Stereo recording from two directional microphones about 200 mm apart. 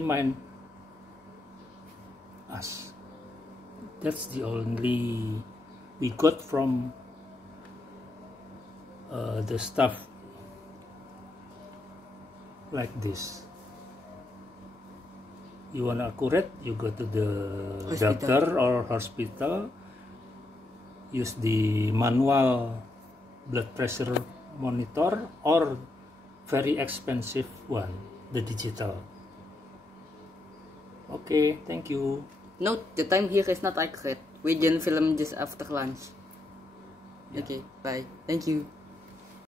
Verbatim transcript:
Main as. That's the only we got from uh, the stuff like this. You want accurate, you go to the hospital. Doctor or hospital, use the manual blood pressure monitor or very expensive one, the digital. Okay, thank you. Note, the time here is not accurate. We didn't film just after lunch. Yeah. Okay, bye. Thank you.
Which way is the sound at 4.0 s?
5° right (ahead or behind).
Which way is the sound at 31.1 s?
15° right (ahead or behind).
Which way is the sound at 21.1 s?
15° right (ahead or behind).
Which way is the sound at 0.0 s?
15° right (ahead or behind).